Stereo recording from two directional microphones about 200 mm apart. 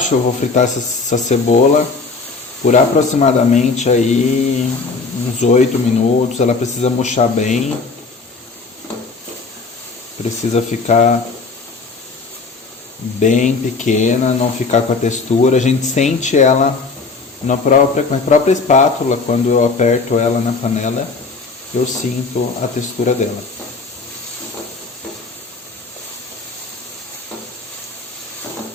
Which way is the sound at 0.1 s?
40° left (ahead or behind).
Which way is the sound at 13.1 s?
40° left (ahead or behind).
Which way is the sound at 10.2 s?
35° left (ahead or behind).